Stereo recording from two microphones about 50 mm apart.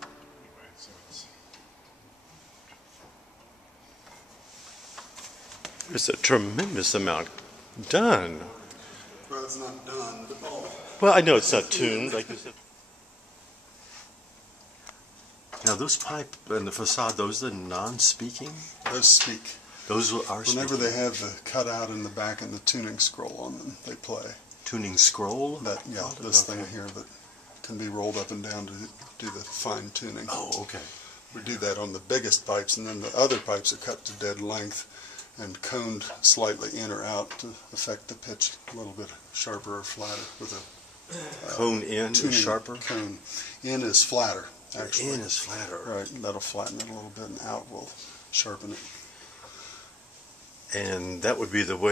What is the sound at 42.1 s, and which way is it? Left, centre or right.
Speech, left.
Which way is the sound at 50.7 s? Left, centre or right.
Left.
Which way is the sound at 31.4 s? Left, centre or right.
Left.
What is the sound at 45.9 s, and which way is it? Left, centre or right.
Speech, left.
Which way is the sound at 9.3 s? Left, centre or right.
Right.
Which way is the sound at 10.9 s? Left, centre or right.
Centre.